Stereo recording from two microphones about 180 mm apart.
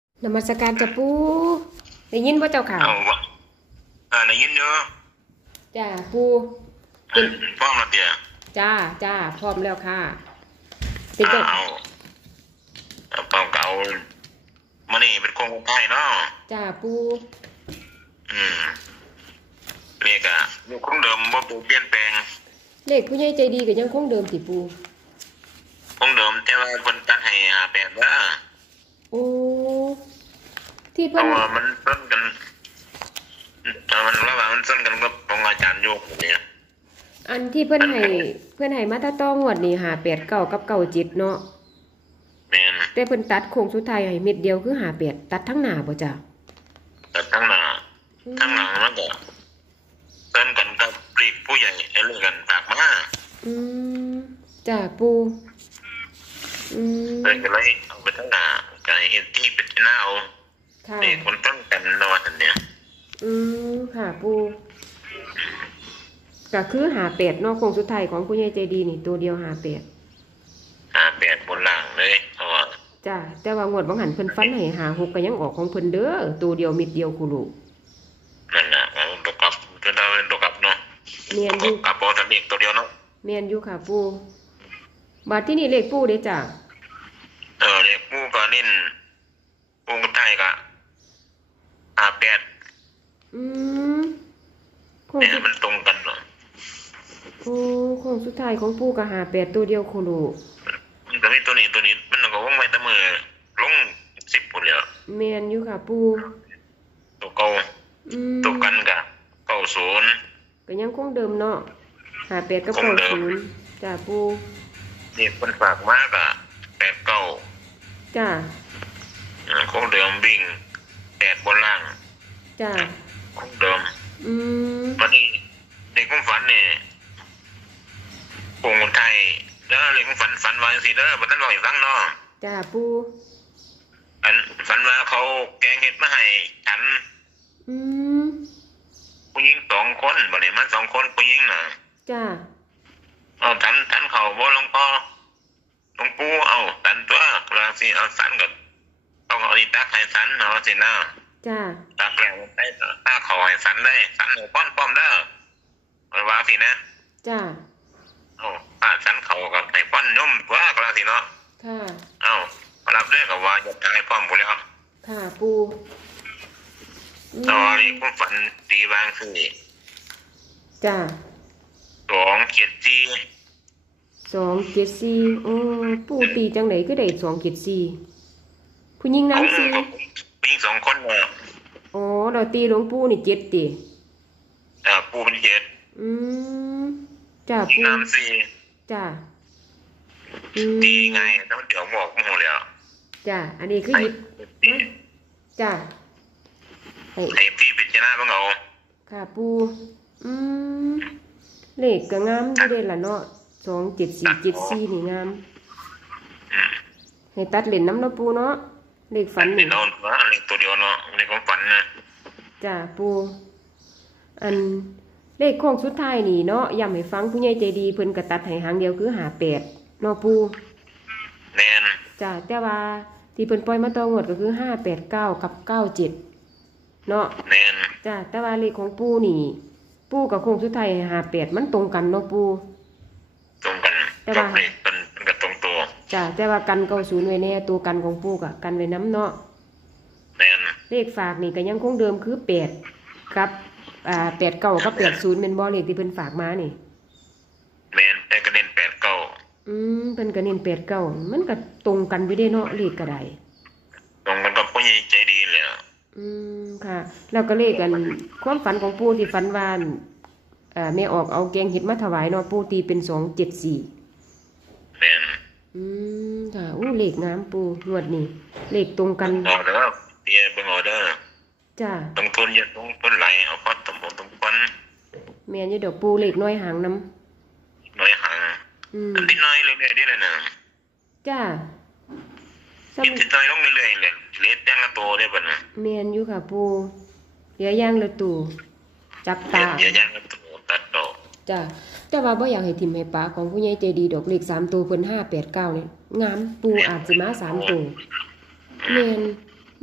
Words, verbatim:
นมัสการจ้ะปูได้ยินว่าเจ้าข่าวอ่าได้ยินเนาะจ้าปูเป็นพร้อมแล้วเดี๋ยวจ้าจ้าพร้อมแล้วค่ะเป็นเจ้าเอาเป่าเก่ามันนี่เป็นโครงไทยเนาะจ้าปูอืมเลขอะยังคงเดิมบ่ปูเปลี่ยนแปลงเลขผู้ใหญ่ใจดีก็ยังคงเดิมสิปูคงเดิมแต่ว่าคนตัดให้หาแปดว่าโอ้ที่เพิ่นเพราะว่ามันส้นกันมันระหว่างมันส้นกันกับของอาจารย์โยกเนี่ยอันที่เพิ่นให้เพิ่นให้มาตาต้องงวดนี่หาแปดเก้ากับเก้าจิตเนาะแม่นแต่เพิ่นตัดโค้งสุดท้ายให้เม็ดเดียวคือหาแปดตัดทั้งหน้าบ่จ้ะตัดทั้งหน้าทั้งหลังมันก็เส้นกันกับปลีกผู้ใหญ่ไอ้เรื่องกันฝากมาอืมจ้ะปูอืมเส้นกันเลยเอาไปทั้งหน้าไก่เอ็นที่เป็นหน้าเอาเด็กคนต้นกันนวัดเนี่ยอืมค่ะปูก็คือหาแปดนอกโครงสุดท้ายของผู้ใหญ่ใจดีนี่ตัวเดียวหาแปดหาแปดบนหลังเลยเพราะว่าจ้าแต่ว่างวดบางหันเพิ่นฟันให้หาหกก็ยังออกของเพิ่นเด้อตัวเดียวมิดเดียวคูลูนั่นน่ะเอาตกกับก็ได้เป็นตกกับเนาะเมียนอยู่กับโบทำเองตัวเดียวเนาะเมียนอยู่ค่ะปูบาทที่นี่เลขปูเด้จ้าเออเลขปูก็นิ่นปูก็ได้ก็หาแปดอืมเนี่ยมันตรงกันเนาะโอ้ของสุดท้ายของปูกับหาแปดตัวเดียวโคโลมันก็มีตัวนี้ตัวนี้มันก็ว่องไวแต่มือลงสิบคนเดียวแมนอยู่ค่ะปูตัวเก่าตัวกันกะเก้าศูนย์ก็ยังคงเดิมเนาะหาแปดกับเก้าศูนย์จ้าปูนี่คนฝากมากอะแปดเก้าจ้าคงเดิมวิ่งแปดบนล่างจ้าคงเดิมอืมวันนี้เด็กของฝันเนี่ยโป่งไทยแล้วเด็กของฝันฝันว่าสิเด้อบัดนั้นบอกให้ฟังเนาะจ้าปูอันฝันว่าเขาแกงเห็ดมาให้ฉันอืมผู้หญิงสองคนบ่ได้มาสองคนผู้หญิงน่ะจ้าเอาฉันฉันเขาบ่หลวงพ่อหลวงปู่เอาฉันตัวกลางสิเอาฉันก็ต้องเอาอีตักให้ฉันเนาะสินะจ้าตาแกงได้ตาเขาให้สันได้สันหนูป้อนป้อมได้ไว้ว่าสินะจ้าโอ้ป้าสันเขากับไอ้ป้อนนุ่มว่ากลางสิเนาะค่ะเอ้ารับเรื่องกับว่าหยดให้ป้อมกูแล้วค่ะปูตอนนี้ผมฝันตีบางสิจ้าสองเจ็ดสี่สองเจ็ดสี่โอ้ปูตีจังไหนก็ได้สองเจ็ดสี่ผู้หญิงน้ำสี่ผู้หญิงสองคนเนี่ยอ๋อเราตีหลวงปู่นี่เจ็ดตีอ่าปู่เป็นเจ็ดอืมจ้าปู่น้ำสี่จ้าตีไงต้องเดี๋ยวบอกมึงหมดแล้วจ้าอันนี้คือหยิบจ้าไอ้ที่เป็นชนะบ้างเอาค่ะปู่อืมเลขก็งามไม่ได้ละเนาะสองเจ็ดสี่เจ็ดสี่นี่งามให้ตัดเหรียญน้ำเนาะปู่เนาะเลขฝันนี่เนาะเลขตัวเดียวเนาะเลขของฝันนะจ้าปูอันเลขโค้งสุดท้ายนี่เนาะย้ำให้ฟังผู้ใหญ่ใจดีเพิ่นกระตัดให้หางเดียวคือหาแปดเนาะปูแน่นจ้าแต่ว่าที่เพิ่นปล่อยมาต่องวดก็คือห้าแปดเก้ากับเก้าเจ็ดเนาะแน่นจ้าแต่ว่าเลขของปูนี่ปูกับโค้งสุดท้ายหาแปดมันตรงกันเนาะปูตรงกันแต่ว่าเป็นกันตรงตัวจ้าแต่ว่ากันเก้าศูนย์ไว้แน่ตัวกันของปูกับกันไว้น้ำเนาะเลขฝากนี่ก็ยังคงเดิมคือแปดกับอ่าแปดเก้ากับแปดศูนย์เป็นบอเลขที่เพิ่นฝากมานี่แมนแต่ก็เน้นแปดเก้าอืมเพิ่นก็เน้นแปดเก้ามันก็ตรงกันไปได้เนาะเลขก็ได้ตรงกันกับผู้ใหญ่ใจดีเลยอืมค่ะแล้วก็เลขกันความฝันของปู่ที่ฝันว่าอ่าแม่ออกเอาแกงเห็ดมาถวายเนาะปู่ตีเป็นสองเจ็ดสี่แมนอืมค่ะอู้เลขงามปู่งวดนี้เลขตรงกันเอาเด้อเตี้ยเบิ่งเอาเด้อจ้าต้องทุนอย่าต้องทุนไหลเอาพอดตำบลตำบลแม่นอยู่ดอกปูเล็กน้อยหางน้ำน้อยหางอันที่น้อยเรื่อยๆได้เลยนะจ้าที่น้อยลงเรื่อยๆเลยเล็ดย่างละตัวได้ป่ะนะแม่นอยู่ค่ะปูเหลือย่างละตัวจับตาเหลือย่างละตัวตัดดอกจ้าแต่ว่าบ่อยากให้ทิมให้ป้าของผู้ใหญ่ใจดีดอกเล็กสามตัวเพิ่นห้าแปดเก้าเนี่ยงามปูอาจจะมาสามตัวแม่น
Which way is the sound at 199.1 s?
15° right (ahead or behind).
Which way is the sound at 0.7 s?
20° right (ahead or behind).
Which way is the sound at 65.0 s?
Centre (ahead or behind).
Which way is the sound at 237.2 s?
15° right (ahead or behind).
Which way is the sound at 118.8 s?
Centre (ahead or behind).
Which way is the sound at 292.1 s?
25° right (ahead or behind).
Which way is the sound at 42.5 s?
Centre (ahead or behind).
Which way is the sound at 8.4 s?
20° right (ahead or behind).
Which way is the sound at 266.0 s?
25° right (ahead or behind).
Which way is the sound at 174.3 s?
15° right (ahead or behind).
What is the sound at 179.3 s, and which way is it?
Telephone, centre (ahead or behind).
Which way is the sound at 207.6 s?
15° right (ahead or behind).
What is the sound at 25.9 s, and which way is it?
A woman's voice, centre (ahead or behind).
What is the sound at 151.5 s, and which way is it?
Speech, 10° right (ahead or behind).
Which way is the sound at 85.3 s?
5° right (ahead or behind).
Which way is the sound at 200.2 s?
10° right (ahead or behind).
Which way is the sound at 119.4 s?
Centre (ahead or behind).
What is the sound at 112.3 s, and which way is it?
Speech, 15° right (ahead or behind).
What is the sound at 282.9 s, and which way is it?
Speech, centre (ahead or behind).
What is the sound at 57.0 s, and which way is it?
A man's voice, centre (ahead or behind).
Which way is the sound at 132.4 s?
15° right (ahead or behind).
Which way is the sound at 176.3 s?
15° right (ahead or behind).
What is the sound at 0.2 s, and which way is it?
A woman's voice, 30° right (ahead or behind).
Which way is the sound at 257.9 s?
Centre (ahead or behind).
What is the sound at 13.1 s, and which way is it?
Speech, centre (ahead or behind).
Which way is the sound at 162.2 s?
Centre (ahead or behind).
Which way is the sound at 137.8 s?
15° right (ahead or behind).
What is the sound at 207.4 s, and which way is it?
A woman's voice, 15° right (ahead or behind).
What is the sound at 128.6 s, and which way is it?
A man's voice, centre (ahead or behind).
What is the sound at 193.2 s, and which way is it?
A woman's voice, 10° right (ahead or behind).